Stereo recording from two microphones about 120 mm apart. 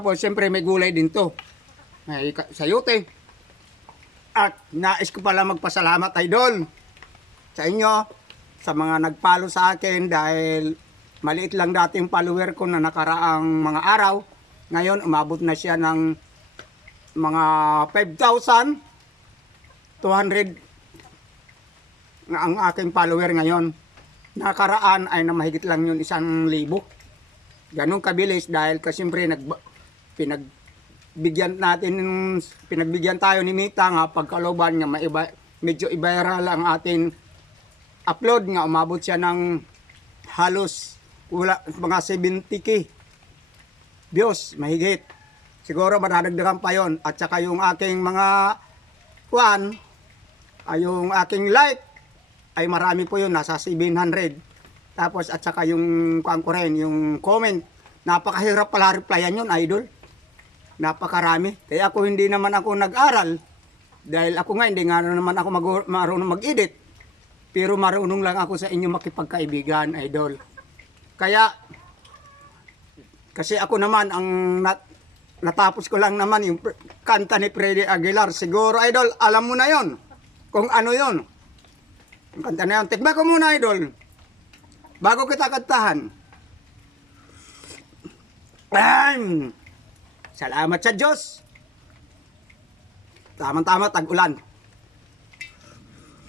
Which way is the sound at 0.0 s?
20° right (ahead or behind).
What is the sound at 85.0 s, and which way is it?
A man's voice, 30° right (ahead or behind).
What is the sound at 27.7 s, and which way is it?
Speech, 30° right (ahead or behind).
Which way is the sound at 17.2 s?
30° right (ahead or behind).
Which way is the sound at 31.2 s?
30° right (ahead or behind).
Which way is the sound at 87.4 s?
20° right (ahead or behind).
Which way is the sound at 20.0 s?
25° right (ahead or behind).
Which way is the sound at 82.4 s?
30° right (ahead or behind).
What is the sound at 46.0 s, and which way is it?
Speech, 30° right (ahead or behind).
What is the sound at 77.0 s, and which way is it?
A man's voice, 25° right (ahead or behind).